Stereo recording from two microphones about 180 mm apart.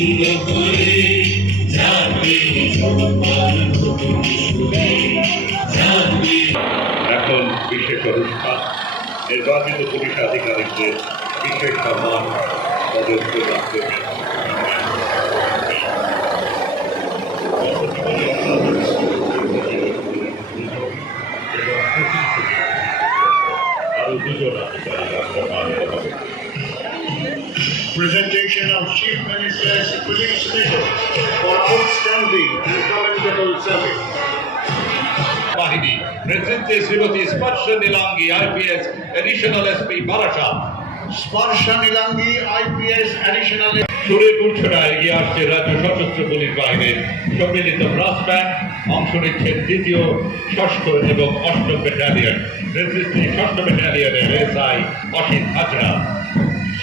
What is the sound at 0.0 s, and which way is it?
Music, 75° left (ahead or behind).